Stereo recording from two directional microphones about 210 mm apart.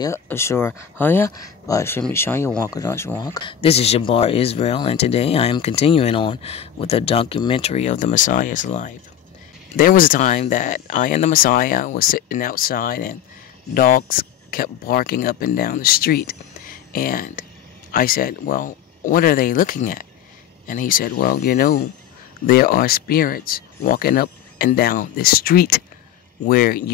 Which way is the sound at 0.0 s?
10° left (ahead or behind).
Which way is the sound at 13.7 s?
45° left (ahead or behind).